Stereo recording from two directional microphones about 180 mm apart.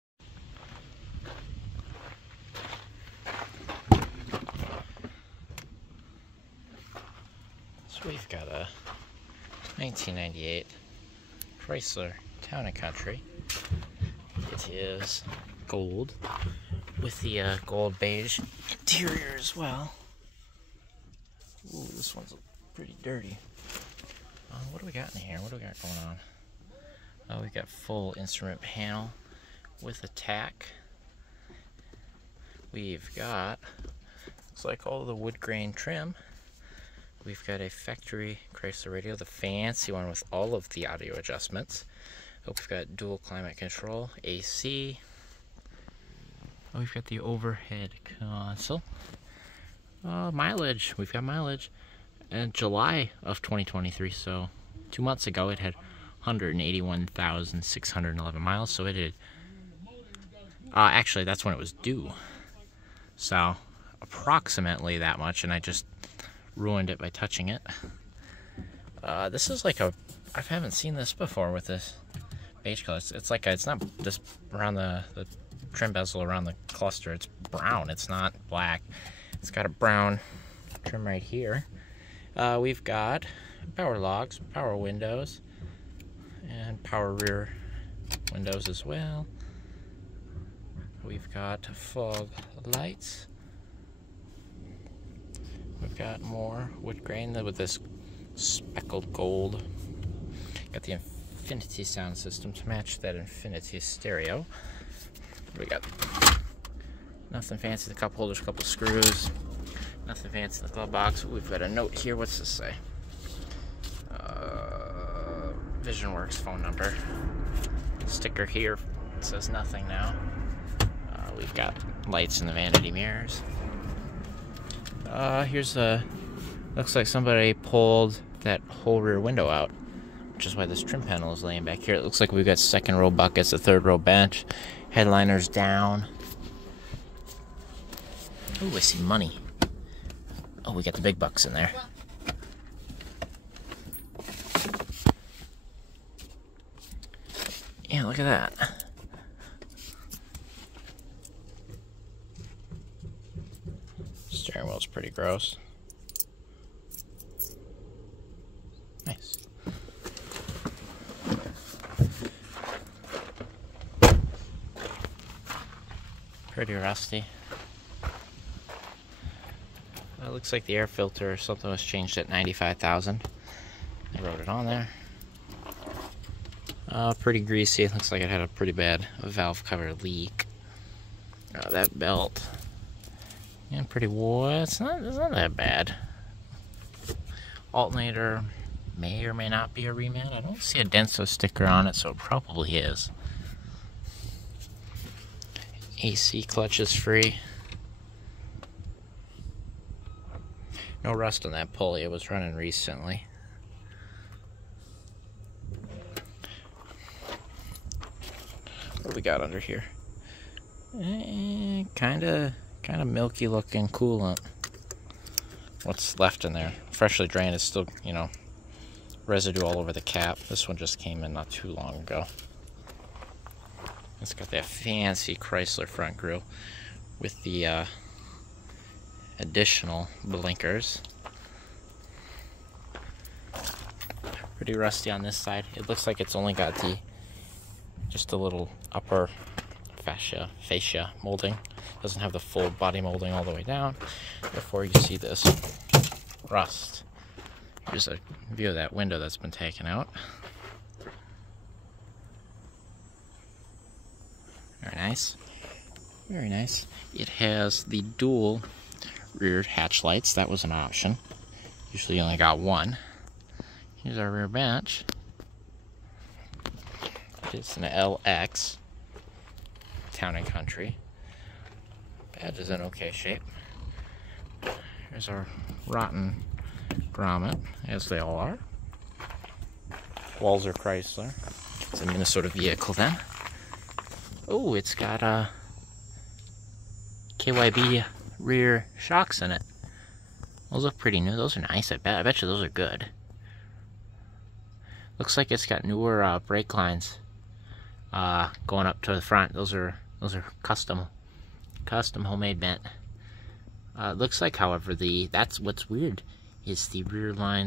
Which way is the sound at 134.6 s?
5° right (ahead or behind).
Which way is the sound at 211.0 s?
10° right (ahead or behind).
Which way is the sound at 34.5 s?
30° right (ahead or behind).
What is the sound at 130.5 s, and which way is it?
Speech, 20° left (ahead or behind).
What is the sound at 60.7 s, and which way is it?
Speech, 5° right (ahead or behind).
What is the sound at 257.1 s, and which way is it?
Speech, 10° right (ahead or behind).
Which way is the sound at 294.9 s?
20° right (ahead or behind).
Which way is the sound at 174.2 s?
15° right (ahead or behind).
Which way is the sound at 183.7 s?
5° right (ahead or behind).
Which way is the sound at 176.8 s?
25° right (ahead or behind).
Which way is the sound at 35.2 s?
10° right (ahead or behind).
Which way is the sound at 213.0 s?
10° right (ahead or behind).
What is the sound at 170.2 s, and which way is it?
Speech, 5° right (ahead or behind).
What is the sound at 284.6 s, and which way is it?
Speech, 20° right (ahead or behind).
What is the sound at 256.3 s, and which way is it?
Speech, 55° right (ahead or behind).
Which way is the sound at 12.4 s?
15° right (ahead or behind).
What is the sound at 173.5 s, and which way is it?
Sniff, 15° right (ahead or behind).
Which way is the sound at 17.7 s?
15° right (ahead or behind).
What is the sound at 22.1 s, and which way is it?
Speech, 20° left (ahead or behind).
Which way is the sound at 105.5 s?
Centre (ahead or behind).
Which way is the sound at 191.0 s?
15° right (ahead or behind).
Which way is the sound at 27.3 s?
5° right (ahead or behind).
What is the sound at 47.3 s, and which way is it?
Speech, 5° right (ahead or behind).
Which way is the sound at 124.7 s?
Centre (ahead or behind).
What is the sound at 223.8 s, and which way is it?
Speech, 5° right (ahead or behind).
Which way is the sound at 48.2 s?
30° right (ahead or behind).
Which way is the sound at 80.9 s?
25° left (ahead or behind).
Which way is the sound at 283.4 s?
10° right (ahead or behind).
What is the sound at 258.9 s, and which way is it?
Speech, 20° right (ahead or behind).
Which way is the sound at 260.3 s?
60° right (ahead or behind).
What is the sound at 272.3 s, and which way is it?
Speech, 5° right (ahead or behind).